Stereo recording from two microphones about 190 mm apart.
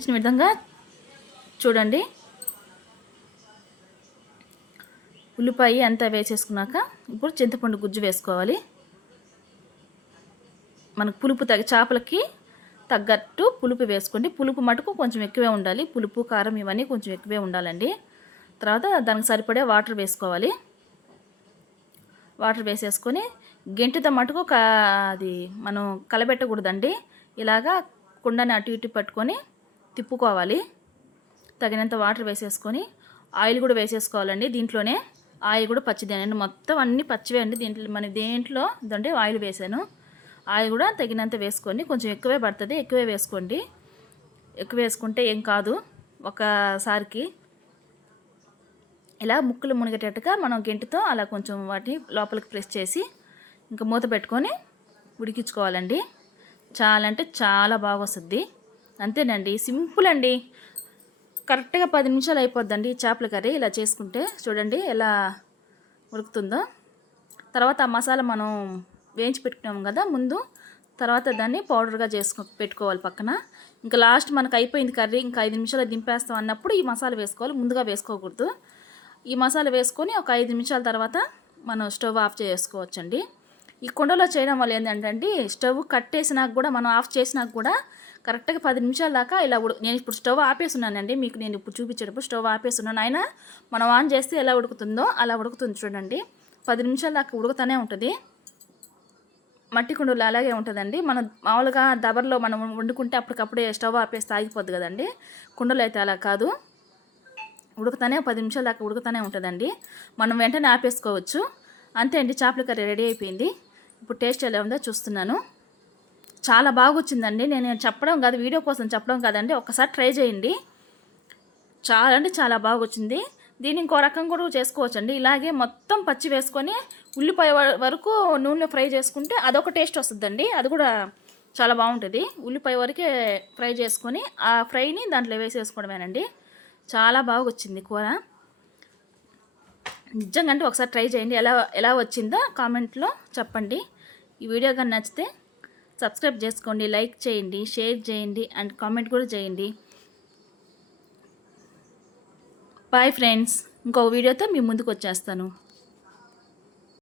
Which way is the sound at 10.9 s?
15° left (ahead or behind).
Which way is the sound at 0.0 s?
20° left (ahead or behind).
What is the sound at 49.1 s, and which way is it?
A woman's voice, 10° left (ahead or behind).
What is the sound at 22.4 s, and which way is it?
A woman's voice, 15° left (ahead or behind).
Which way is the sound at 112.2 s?
15° left (ahead or behind).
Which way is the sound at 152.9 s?
20° left (ahead or behind).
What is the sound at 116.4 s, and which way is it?
A woman's voice, 20° left (ahead or behind).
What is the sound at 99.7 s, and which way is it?
A woman's voice, 15° left (ahead or behind).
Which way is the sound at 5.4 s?
15° left (ahead or behind).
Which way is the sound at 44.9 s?
10° left (ahead or behind).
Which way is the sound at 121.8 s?
20° left (ahead or behind).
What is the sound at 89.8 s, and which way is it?
A woman's voice, 20° left (ahead or behind).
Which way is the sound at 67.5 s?
20° left (ahead or behind).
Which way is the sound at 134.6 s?
15° left (ahead or behind).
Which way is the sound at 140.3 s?
20° left (ahead or behind).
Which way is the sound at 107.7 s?
15° left (ahead or behind).